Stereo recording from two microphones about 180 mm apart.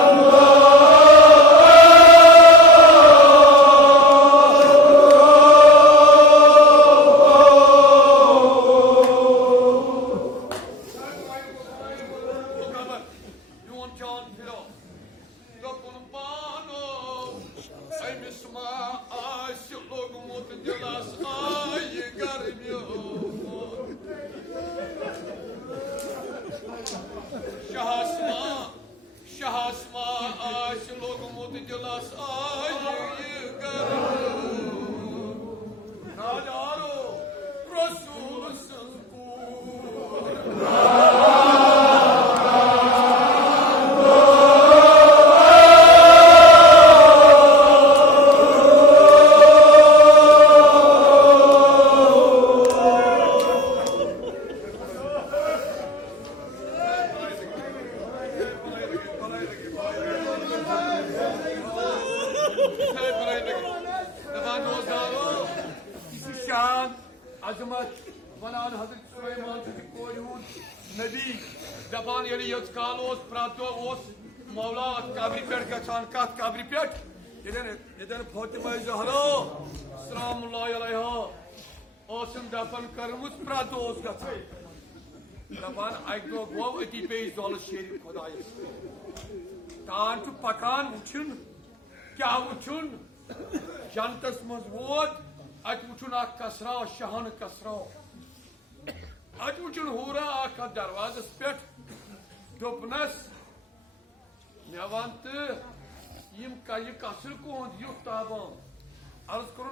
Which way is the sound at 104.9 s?
5° left (ahead or behind).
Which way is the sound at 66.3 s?
10° left (ahead or behind).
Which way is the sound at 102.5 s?
10° left (ahead or behind).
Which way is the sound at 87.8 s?
5° left (ahead or behind).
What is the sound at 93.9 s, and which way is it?
A man's voice, 10° left (ahead or behind).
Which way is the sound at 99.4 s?
10° left (ahead or behind).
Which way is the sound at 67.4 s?
10° left (ahead or behind).